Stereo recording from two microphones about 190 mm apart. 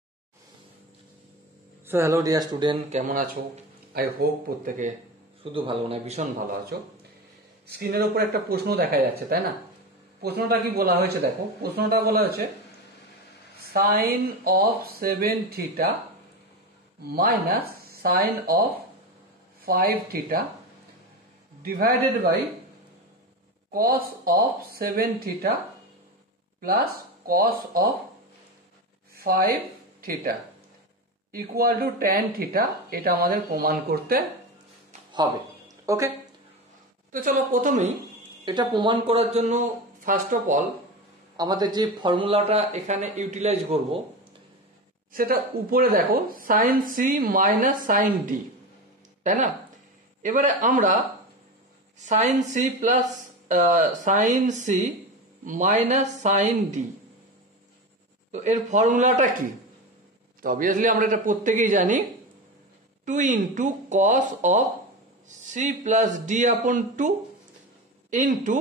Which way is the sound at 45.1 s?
50° right (ahead or behind).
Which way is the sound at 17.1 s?
55° right (ahead or behind).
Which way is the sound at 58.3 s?
40° right (ahead or behind).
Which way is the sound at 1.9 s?
15° right (ahead or behind).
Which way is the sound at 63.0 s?
40° right (ahead or behind).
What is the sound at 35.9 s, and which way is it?
Speech, 15° right (ahead or behind).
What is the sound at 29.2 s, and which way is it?
Speech, 50° right (ahead or behind).